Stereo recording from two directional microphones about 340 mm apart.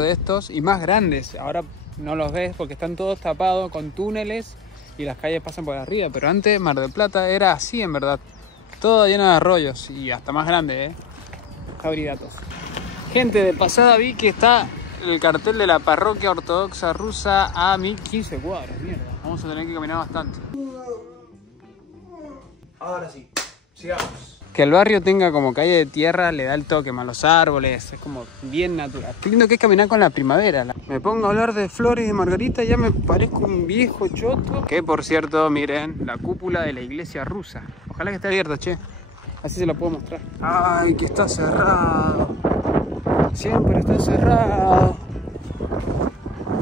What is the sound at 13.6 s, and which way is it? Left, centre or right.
Speech, left.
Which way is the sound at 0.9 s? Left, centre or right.
Left.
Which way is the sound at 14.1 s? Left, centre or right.
Left.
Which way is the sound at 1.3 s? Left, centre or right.
Centre.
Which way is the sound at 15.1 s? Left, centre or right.
Centre.